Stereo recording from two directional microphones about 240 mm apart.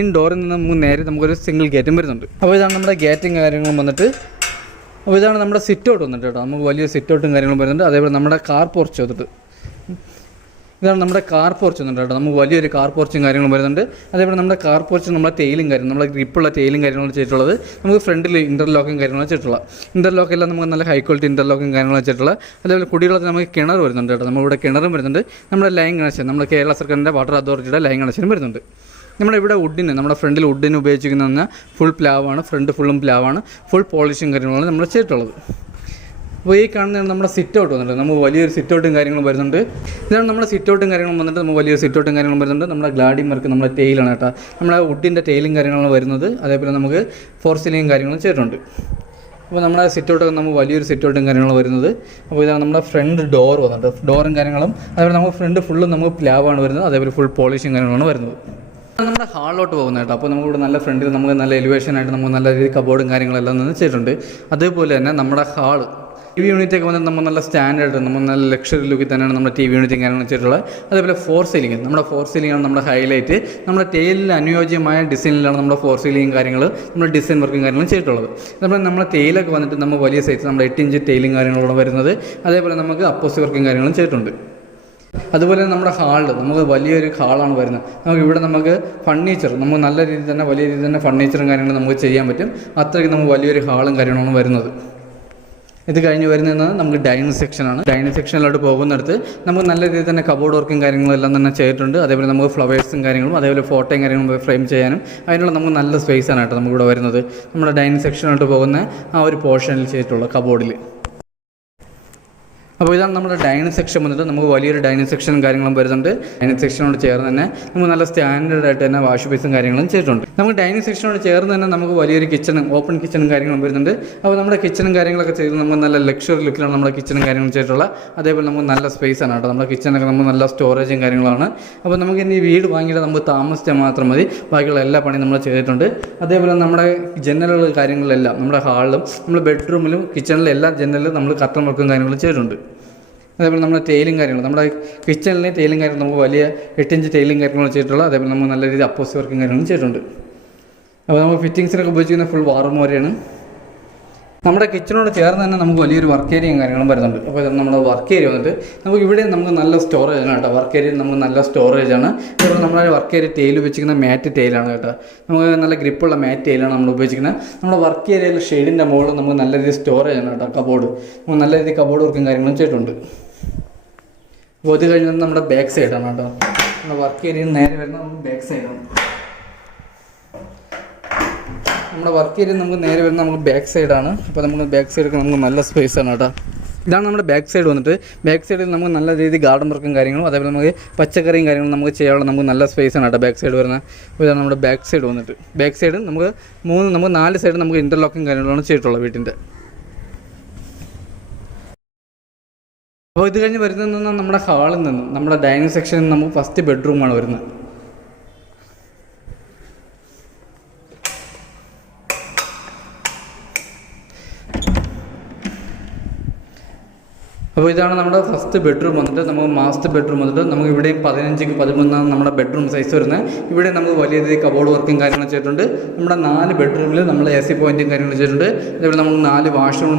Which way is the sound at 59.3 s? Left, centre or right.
Right.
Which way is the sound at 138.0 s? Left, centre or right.
Right.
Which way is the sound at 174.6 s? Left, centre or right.
Right.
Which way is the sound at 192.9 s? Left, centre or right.
Right.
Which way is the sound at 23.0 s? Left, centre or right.
Right.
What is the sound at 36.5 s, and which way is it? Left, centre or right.
A man's voice, right.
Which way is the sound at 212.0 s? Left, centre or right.
Centre.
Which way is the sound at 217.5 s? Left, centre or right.
Right.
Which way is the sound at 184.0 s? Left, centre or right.
Right.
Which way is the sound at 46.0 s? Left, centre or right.
Right.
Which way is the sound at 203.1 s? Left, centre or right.
Right.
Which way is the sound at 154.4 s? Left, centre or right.
Right.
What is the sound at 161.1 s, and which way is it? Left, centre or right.
Speech, right.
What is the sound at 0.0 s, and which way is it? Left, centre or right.
Speech, right.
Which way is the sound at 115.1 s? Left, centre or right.
Right.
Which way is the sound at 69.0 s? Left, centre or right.
Right.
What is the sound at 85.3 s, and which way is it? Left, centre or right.
A man's voice, right.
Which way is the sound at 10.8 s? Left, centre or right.
Right.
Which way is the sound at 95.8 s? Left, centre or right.
Right.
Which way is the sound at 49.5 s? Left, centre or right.
Right.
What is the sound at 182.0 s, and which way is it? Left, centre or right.
A man's voice, right.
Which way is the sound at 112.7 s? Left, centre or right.
Right.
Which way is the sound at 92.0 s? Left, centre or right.
Right.